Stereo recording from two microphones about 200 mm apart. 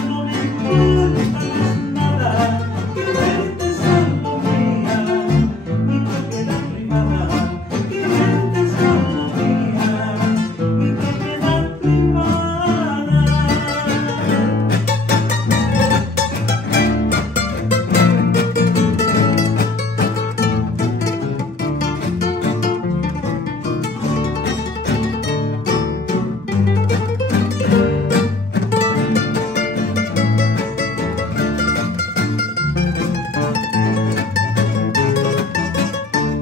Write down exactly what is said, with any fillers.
no me importa nada, que verte solo mía, mi propiedad privada, que verte solo mía, mi propiedad privada.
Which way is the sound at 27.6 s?
55° left (ahead or behind).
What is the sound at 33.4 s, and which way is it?
Music, 55° left (ahead or behind).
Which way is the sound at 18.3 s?
55° left (ahead or behind).